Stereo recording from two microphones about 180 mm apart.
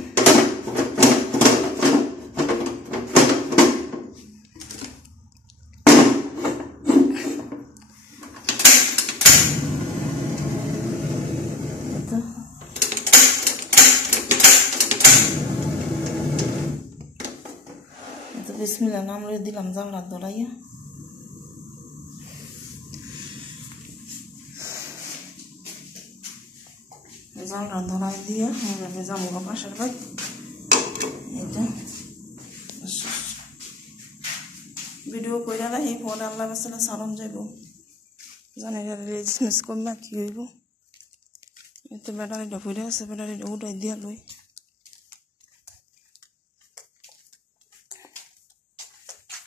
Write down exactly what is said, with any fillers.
বিসমিল্লাহ নাম লইয়া দিলাম জানলা দলাইয়া জানলা দলাই দিয়া এইভাবে যাবো পাশের ভাই এইটা ভিডিও কইরা রাখি পরে আল্লাহ বাসলে সারণ যাইব জানি রেজিস্ট্রেশন কমবা কি হইব এতে ব্যাটারিটা পড়ে আছে ব্যাটারিটা উঠাই দিয়া লই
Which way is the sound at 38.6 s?
20° right (ahead or behind).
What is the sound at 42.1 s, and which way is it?
Speech, 5° right (ahead or behind).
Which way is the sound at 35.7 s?
5° left (ahead or behind).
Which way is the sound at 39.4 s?
15° right (ahead or behind).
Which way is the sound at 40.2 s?
20° right (ahead or behind).